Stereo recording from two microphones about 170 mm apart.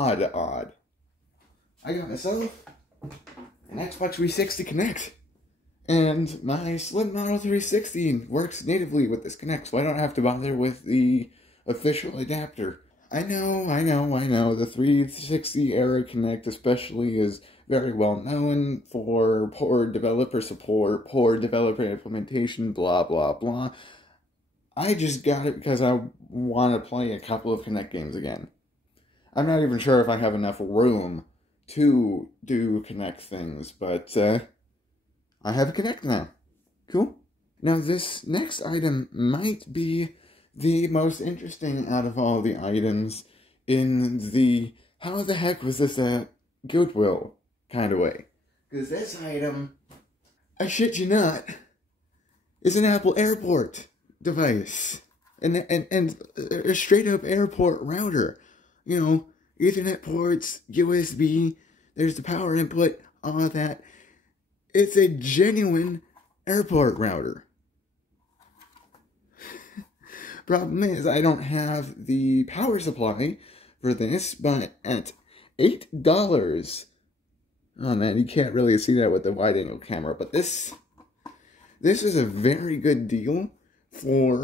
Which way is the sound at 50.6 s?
45° left (ahead or behind).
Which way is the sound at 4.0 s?
70° left (ahead or behind).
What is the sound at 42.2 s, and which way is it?
Speech, 40° left (ahead or behind).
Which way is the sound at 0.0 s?
40° left (ahead or behind).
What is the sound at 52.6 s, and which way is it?
Speech, 40° left (ahead or behind).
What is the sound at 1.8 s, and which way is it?
Speech, 85° left.